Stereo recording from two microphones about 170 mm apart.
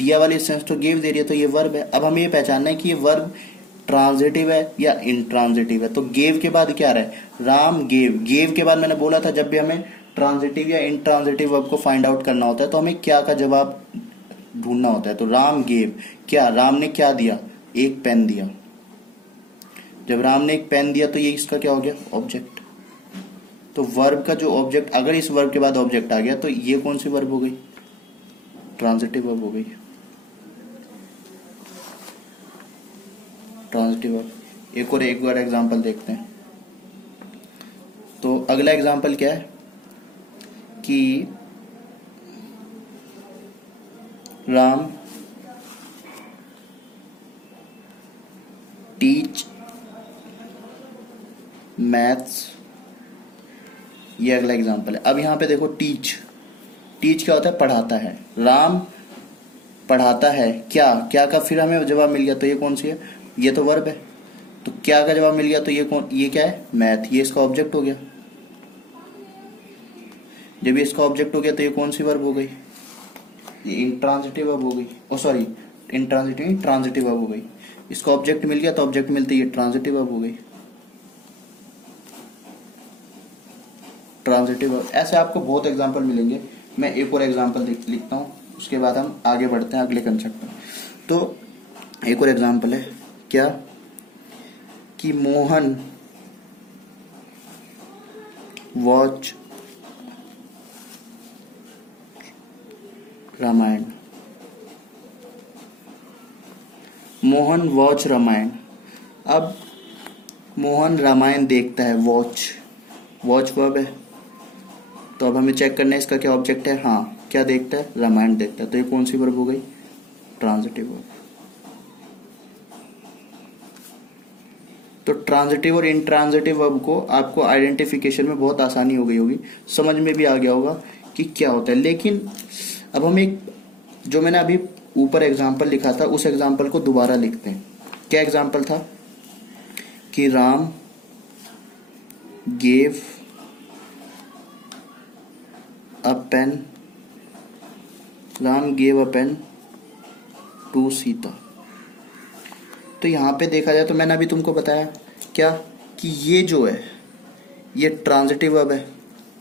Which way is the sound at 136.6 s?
60° left (ahead or behind).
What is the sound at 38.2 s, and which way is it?
Speech, 65° left (ahead or behind).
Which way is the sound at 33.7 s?
60° left (ahead or behind).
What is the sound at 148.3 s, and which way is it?
Speech, 65° left (ahead or behind).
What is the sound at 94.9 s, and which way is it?
Speech, 80° left.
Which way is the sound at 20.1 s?
55° left (ahead or behind).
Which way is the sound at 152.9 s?
70° left (ahead or behind).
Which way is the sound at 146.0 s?
70° left (ahead or behind).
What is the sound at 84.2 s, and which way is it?
A man's voice, 65° left (ahead or behind).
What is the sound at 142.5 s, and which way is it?
Speech, 70° left (ahead or behind).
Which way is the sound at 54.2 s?
65° left (ahead or behind).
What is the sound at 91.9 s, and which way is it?
Speech, 70° left (ahead or behind).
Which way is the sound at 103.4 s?
65° left (ahead or behind).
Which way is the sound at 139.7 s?
70° left (ahead or behind).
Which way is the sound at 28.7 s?
60° left (ahead or behind).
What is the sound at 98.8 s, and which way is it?
Speech, 80° left.